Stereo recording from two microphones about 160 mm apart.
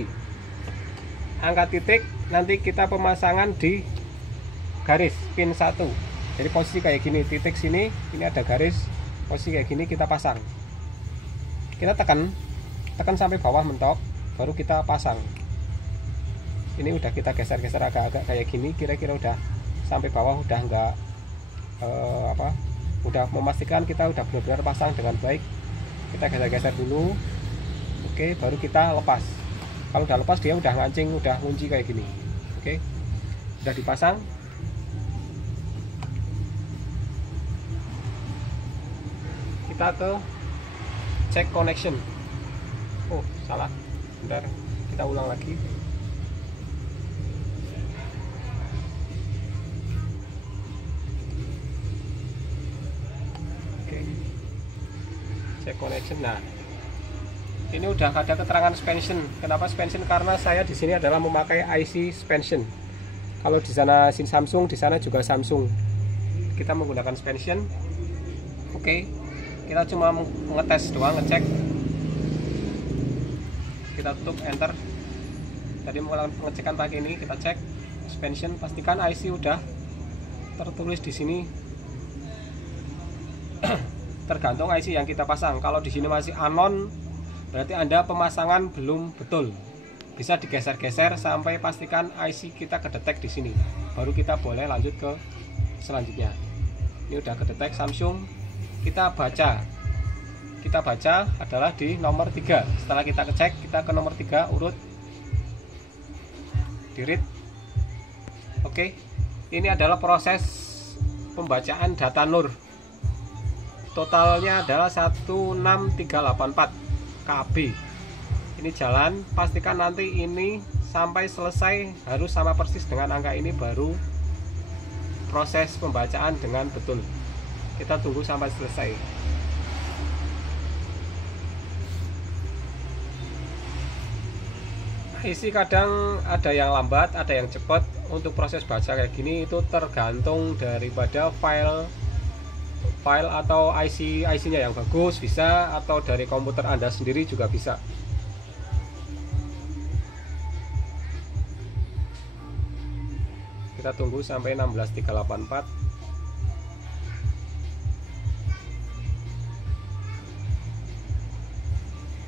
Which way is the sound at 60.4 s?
70° left (ahead or behind).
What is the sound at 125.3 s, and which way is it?
Speech, 45° left (ahead or behind).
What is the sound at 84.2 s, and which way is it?
Speech, 50° left (ahead or behind).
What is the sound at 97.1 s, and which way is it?
Speech, 50° left (ahead or behind).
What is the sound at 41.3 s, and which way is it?
Speech, 50° left (ahead or behind).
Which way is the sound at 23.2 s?
55° left (ahead or behind).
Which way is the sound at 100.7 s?
55° left (ahead or behind).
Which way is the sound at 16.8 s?
55° left (ahead or behind).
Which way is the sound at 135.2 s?
50° left (ahead or behind).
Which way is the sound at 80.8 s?
50° left (ahead or behind).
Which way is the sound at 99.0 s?
50° left (ahead or behind).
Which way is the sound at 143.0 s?
55° left (ahead or behind).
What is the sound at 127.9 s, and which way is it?
Speech, 50° left (ahead or behind).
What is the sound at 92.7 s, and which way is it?
Speech, 50° left (ahead or behind).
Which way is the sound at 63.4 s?
65° left (ahead or behind).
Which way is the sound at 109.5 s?
55° left (ahead or behind).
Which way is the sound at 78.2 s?
50° left (ahead or behind).